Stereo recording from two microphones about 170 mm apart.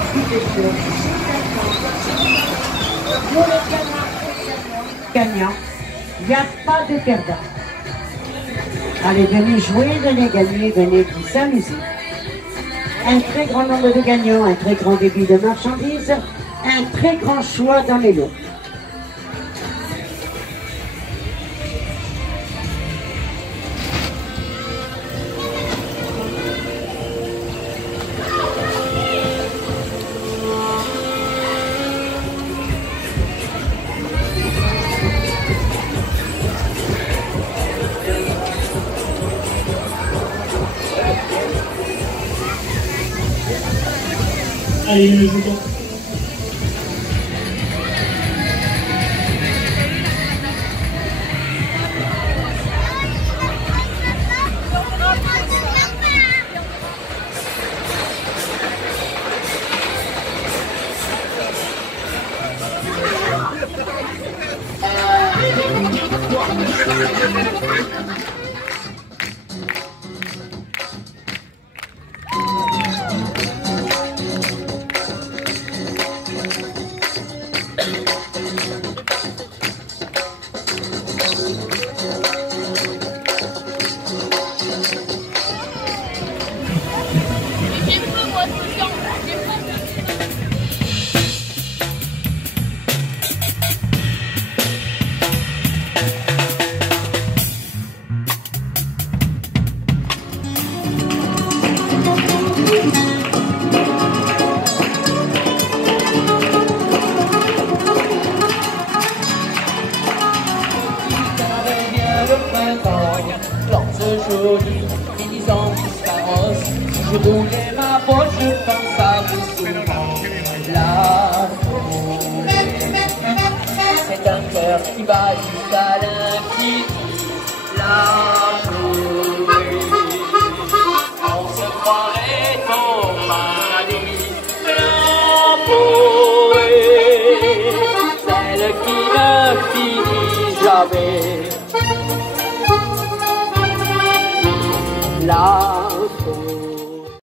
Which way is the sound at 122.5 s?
45° right (ahead or behind).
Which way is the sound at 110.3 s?
50° left (ahead or behind).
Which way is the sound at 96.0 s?
10° left (ahead or behind).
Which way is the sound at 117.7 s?
45° right (ahead or behind).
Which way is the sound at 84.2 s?
20° right (ahead or behind).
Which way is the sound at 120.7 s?
45° right (ahead or behind).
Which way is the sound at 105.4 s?
50° left (ahead or behind).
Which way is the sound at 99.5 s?
5° left (ahead or behind).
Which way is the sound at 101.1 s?
50° left (ahead or behind).